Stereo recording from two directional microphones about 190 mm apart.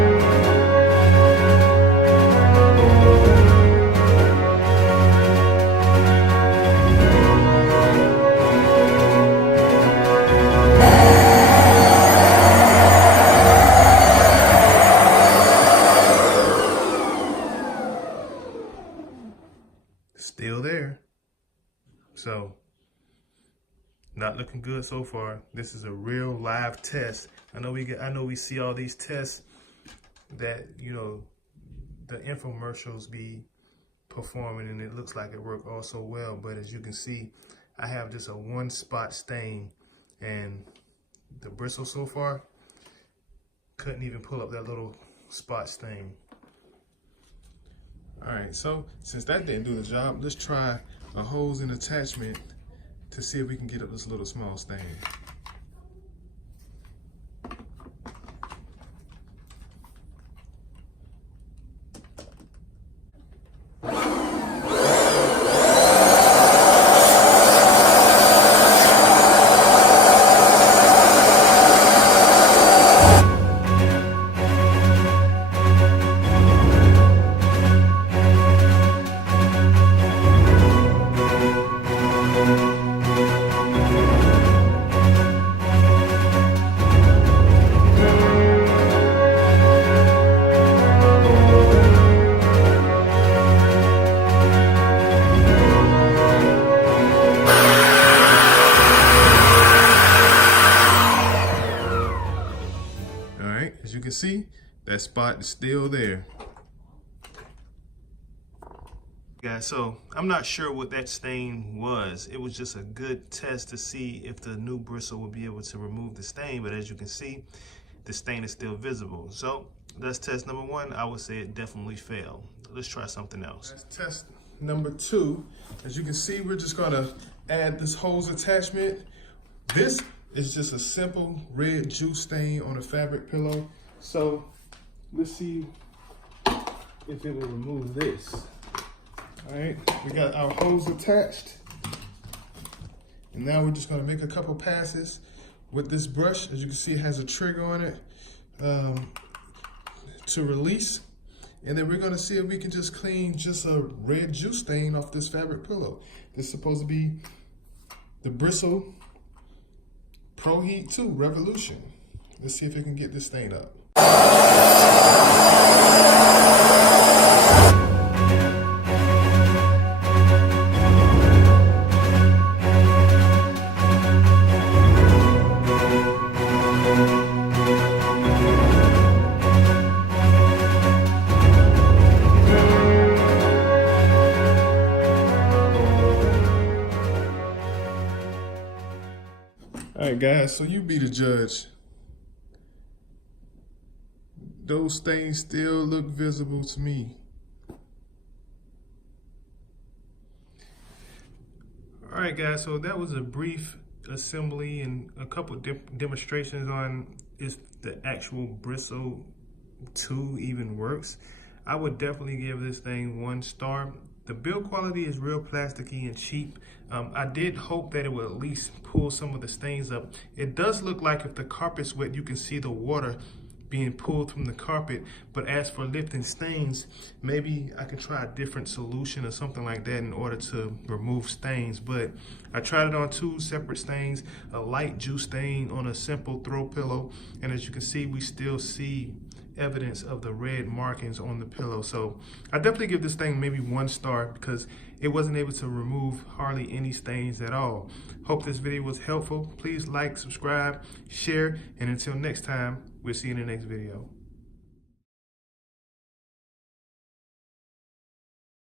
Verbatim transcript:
Still there. So, not looking good so far. This is a real live test. I know we get I know we see all these tests that, you know, the infomercials be performing and it looks like it worked all so well, but as you can see, I have just a one spot stain, and the bristle so far couldn't even pull up that little spot stain. All right, so since that didn't do the job, let's try a hose and attachment to see if we can get up this little small stain. As you can see, that spot is still there. Guys, so I'm not sure what that stain was. It was just a good test to see if the new bristle would be able to remove the stain, but as you can see, the stain is still visible. So that's test number one. I would say it definitely failed. Let's try something else. That's test number two. As you can see, we're just gonna add this hose attachment. This is just a simple red juice stain on a fabric pillow. So let's see if it will remove this. All right, we got our hose attached. And now we're just gonna make a couple passes with this brush. As you can see, it has a trigger on it um, to release. And then we're gonna see if we can just clean just a red juice stain off this fabric pillow. This is supposed to be the Bristle Pro Heat two Revolution. Let's see if it can get this stain up. All right, guys, so you be the judge. Those stains still look visible to me. All right, guys, so that was a brief assembly and a couple de demonstrations on if the actual Bristle two even works. I would definitely give this thing one star. The build quality is real plasticky and cheap. Um, I did hope that it would at least pull some of the stains up. It does look like if the carpet's wet, you can see the water being pulled from the carpet. But as for lifting stains, maybe I could try a different solution or something like that in order to remove stains. But I tried it on two separate stains, a light juice stain on a simple throw pillow. And as you can see, we still see evidence of the red markings on the pillow. So I definitely give this thing maybe one star because it wasn't able to remove hardly any stains at all. Hope this video was helpful. Please like, subscribe, share, and until next time, we'll see you in the next video.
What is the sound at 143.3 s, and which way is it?
A man's voice, 45° left (ahead or behind).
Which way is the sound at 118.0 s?
Centre (ahead or behind).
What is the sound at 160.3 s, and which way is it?
A man's voice, 40° left (ahead or behind).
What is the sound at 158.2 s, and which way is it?
A man's voice, 40° left (ahead or behind).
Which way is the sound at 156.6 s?
50° left (ahead or behind).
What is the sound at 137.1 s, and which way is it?
Speech, 30° left (ahead or behind).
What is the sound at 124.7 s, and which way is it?
Speech, 40° left (ahead or behind).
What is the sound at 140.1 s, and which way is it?
Speech, 40° left (ahead or behind).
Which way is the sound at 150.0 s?
35° left (ahead or behind).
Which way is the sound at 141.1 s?
55° left (ahead or behind).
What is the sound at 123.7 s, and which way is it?
Speech, 25° left (ahead or behind).